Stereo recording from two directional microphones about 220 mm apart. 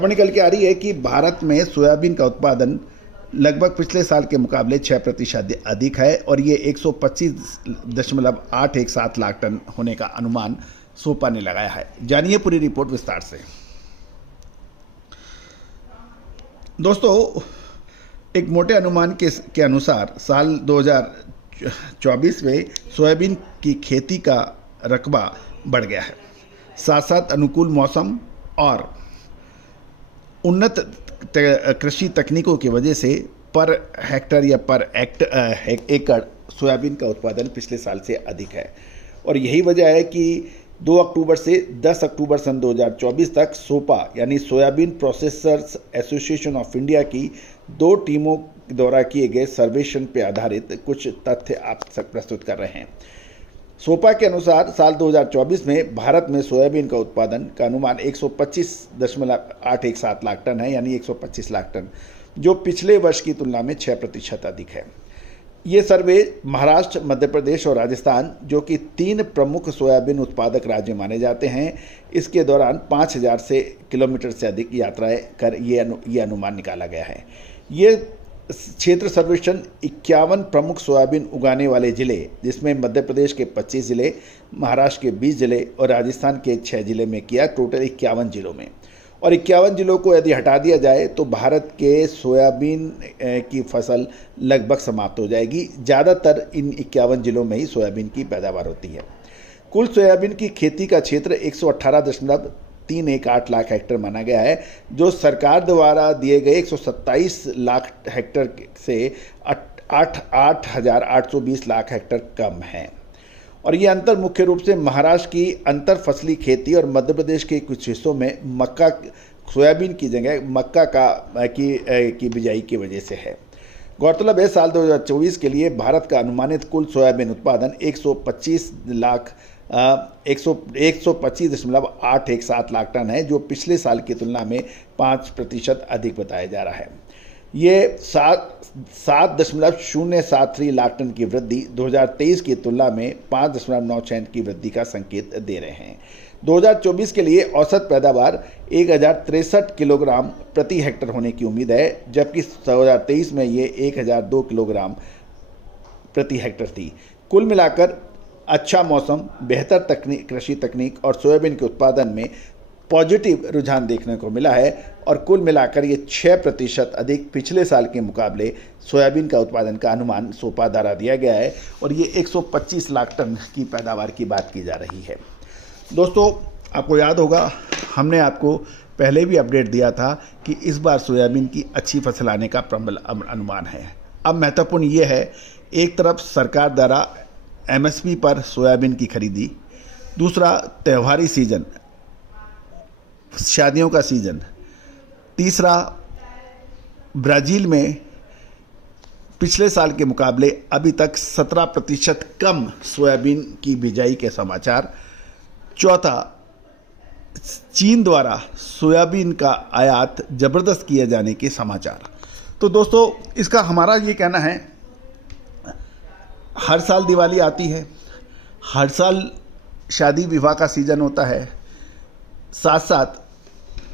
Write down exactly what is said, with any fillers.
निकल के आ रही है कि भारत में सोयाबीन का उत्पादन लगभग पिछले साल के मुकाबले छः प्रतिशत अधिक है और ये एक सौ पच्चीस दशमलव आठ एक सात लाख टन होने का अनुमान सोपा ने लगाया है। जानिए पूरी रिपोर्ट विस्तार से। दोस्तों, एक मोटे अनुमान के के अनुसार साल दो हज़ार चौबीस में सोयाबीन की खेती का रकबा बढ़ गया है। साथ साथ अनुकूल मौसम और उन्नत कृषि तकनीकों की वजह से पर हेक्टर या पर एक्ट एकड़ सोयाबीन का उत्पादन पिछले साल से अधिक है और यही वजह है कि दो अक्टूबर से दस अक्टूबर सन दो हज़ार चौबीस तक सोपा यानी soybean processors association of India की दो टीमों द्वारा किए गए सर्वेक्षण पर आधारित कुछ तथ्य आप तक प्रस्तुत कर रहे हैं। सोपा के अनुसार साल दो हज़ार चौबीस में भारत में सोयाबीन का उत्पादन का अनुमान एक सौ पच्चीस दशमलव आठ एक सात लाख टन है, यानी एक सौ पच्चीस लाख टन, जो पिछले वर्ष की तुलना में छः प्रतिशत अधिक है। ये सर्वे महाराष्ट्र, मध्य प्रदेश और राजस्थान, जो कि तीन प्रमुख सोयाबीन उत्पादक राज्य माने जाते हैं, इसके दौरान पाँच हज़ार से किलोमीटर से अधिक यात्राएं कर ये अनु, ये अनुमान निकाला गया है। ये क्षेत्र सर्वेक्षण इक्यावन प्रमुख सोयाबीन उगाने वाले जिले, जिसमें मध्य प्रदेश के पच्चीस जिले, महाराष्ट्र के बीस जिले और राजस्थान के छः जिले में किया, टोटल इक्यावन जिलों में। और इक्यावन जिलों को यदि हटा दिया जाए तो भारत के सोयाबीन की फसल लगभग समाप्त हो जाएगी। ज़्यादातर इन इक्यावन जिलों में ही सोयाबीन की पैदावार होती है। कुल सोयाबीन की खेती का क्षेत्र एक सौ अट्ठारह दशमलव तीन एक आठ लाख हेक्टर माना गया है, जो सरकार द्वारा दिए गए एक सौ सत्ताईस लाख हेक्टर से आठ आठ हज़ार आठ सौ बीस लाख हेक्टर कम है। और ये अंतर मुख्य रूप से महाराष्ट्र की अंतर फसली खेती और मध्य प्रदेश के कुछ हिस्सों में मक्का सोयाबीन की जगह मक्का का की की बिजाई की वजह से है। गौरतलब है, साल दो हज़ार चौबीस के लिए भारत का अनुमानित कुल सोयाबीन उत्पादन एक सौ पच्चीस लाख एक सौ एक सौ पच्चीस दशमलव आठ एक सात लाख टन है, जो पिछले साल की तुलना में पाँच प्रतिशत अधिक बताया जा रहा है। ये सात सात दशमलव शून्य सात तीन लाख टन की वृद्धि दो हज़ार तेईस की तुलना में पाँच दशमलव नौ छः की वृद्धि का संकेत दे रहे हैं। दो हज़ार चौबीस के लिए औसत पैदावार एक हज़ार तिरसठ किलोग्राम प्रति हेक्टर होने की उम्मीद है, जबकि दो हज़ार तेईस में ये एक हज़ार दो किलोग्राम प्रति हेक्टर थी। कुल मिलाकर अच्छा मौसम, बेहतर तकनीक कृषि तकनीक और सोयाबीन के उत्पादन में पॉजिटिव रुझान देखने को मिला है और कुल मिलाकर ये छः प्रतिशत अधिक पिछले साल के मुकाबले सोयाबीन का उत्पादन का अनुमान सोपा द्वारा दिया गया है और ये एक सौ पच्चीस लाख टन की पैदावार की बात की जा रही है। दोस्तों, आपको याद होगा, हमने आपको पहले भी अपडेट दिया था कि इस बार सोयाबीन की अच्छी फसल आने का प्रबल अनुमान है। अब महत्वपूर्ण ये है, एक तरफ सरकार द्वारा एमएसपी पर सोयाबीन की खरीदी, दूसरा त्योहारी सीजन, शादियों का सीजन, तीसरा ब्राज़ील में पिछले साल के मुकाबले अभी तक सत्रह प्रतिशत कम सोयाबीन की बिजाई के समाचार, चौथा चीन द्वारा सोयाबीन का आयात ज़बरदस्त किए जाने के समाचार। तो दोस्तों, इसका हमारा ये कहना है, हर साल दिवाली आती है, हर साल शादी विवाह का सीज़न होता है, साथ साथ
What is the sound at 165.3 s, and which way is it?
Speech, 5° left (ahead or behind).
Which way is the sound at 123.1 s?
40° right (ahead or behind).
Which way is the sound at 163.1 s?
Centre (ahead or behind).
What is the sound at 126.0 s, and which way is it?
Speech, 35° right (ahead or behind).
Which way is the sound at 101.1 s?
40° right (ahead or behind).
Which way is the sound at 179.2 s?
35° right (ahead or behind).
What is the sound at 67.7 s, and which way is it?
Speech, 40° right (ahead or behind).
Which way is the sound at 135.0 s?
30° right (ahead or behind).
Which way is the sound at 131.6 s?
30° right (ahead or behind).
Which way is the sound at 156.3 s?
30° right (ahead or behind).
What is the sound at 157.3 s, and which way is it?
Speech, 30° right (ahead or behind).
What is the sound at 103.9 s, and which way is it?
A man's voice, 35° right (ahead or behind).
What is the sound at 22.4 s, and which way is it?
Speech, 50° right (ahead or behind).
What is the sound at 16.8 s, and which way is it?
Speech, 50° right (ahead or behind).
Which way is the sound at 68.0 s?
25° right (ahead or behind).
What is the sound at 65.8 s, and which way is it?
Speech, 30° right (ahead or behind).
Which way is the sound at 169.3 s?
40° right (ahead or behind).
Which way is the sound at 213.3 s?
20° right (ahead or behind).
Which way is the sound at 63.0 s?
25° right (ahead or behind).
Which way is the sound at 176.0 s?
30° right (ahead or behind).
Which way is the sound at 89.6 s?
25° right (ahead or behind).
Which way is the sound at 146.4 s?
30° right (ahead or behind).